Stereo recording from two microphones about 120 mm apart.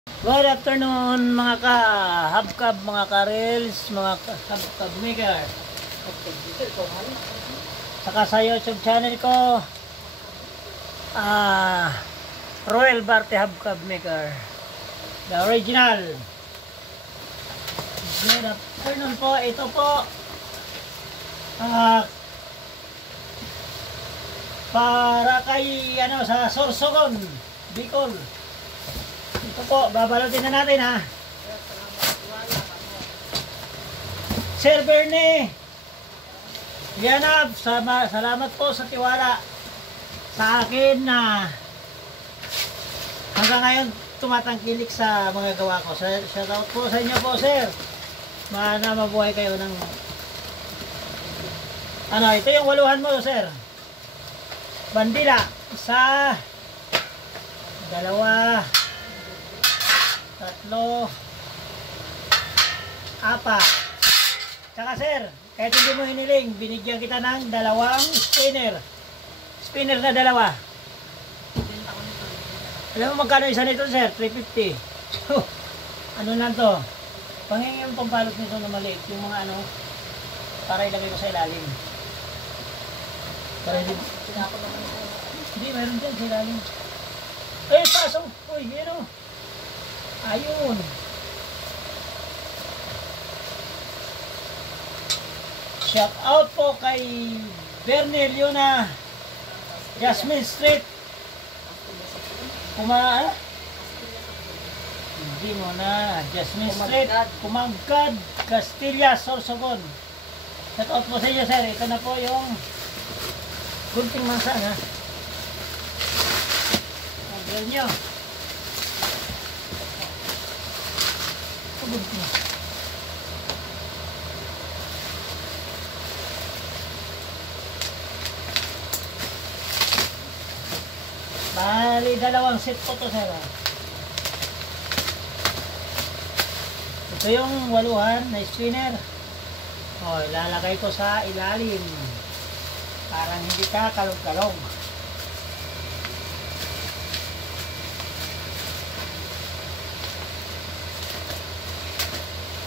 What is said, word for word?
Good afternoon mga ka-habkab, mga ka-reels, mga ka-habkab maker. Saka sa YouTube channel ko, uh, Royal Barte Habkab Maker, the original. Good afternoon po. Ito po uh, para kay ano sa Sorsogon, Bicol. Ito po, babalutin na natin ha. Sir Bernie Lianab, salamat po sa tiwala sa akin na hanggang ngayon tumatangkilik sa mga gawa ko. Shout out po sa inyo po, sir. Mana mabuhay kayo ng ano, ito yung waluhan mo, sir. Bandila, isa, dalawa, tatlo, apat. Tsaka sir, kahit hindi mo hiniling, binigyan kita ng dalawang spinner. Spinner na dalawa. Alam mo magkano isa nito, sir? three fifty. Ano na to? Pangingin yung pampalot nito na maliit. Yung mga ano, para ilagay ko sa ilalim. Para hindi. Hindi, meron dyan sa ilalim. Eh, pasok. Uy, yun o. Ayun. Shout out po kay Bernie Liona, Jasmine Street. Kuma, hindi mo na. Jasmine Street, Kumangkad, Castilla, Sorsogon. Shout out po sa inyo, sir. Ito na po yung gunting mansang, ha. Ang nyo. Bali, dalawang set po to, sir. Ito yung waluhan na spinner. O, ilalagay ko sa ilalim. Parang hindi ka kalog-kalog.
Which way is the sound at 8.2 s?
25° left (ahead or behind).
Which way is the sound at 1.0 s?
5° left (ahead or behind).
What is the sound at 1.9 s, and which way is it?
Speech, 20° left (ahead or behind).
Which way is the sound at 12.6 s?
5° left (ahead or behind).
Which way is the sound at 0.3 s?
25° left (ahead or behind).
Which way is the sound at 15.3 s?
30° left (ahead or behind).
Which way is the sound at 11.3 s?
30° left (ahead or behind).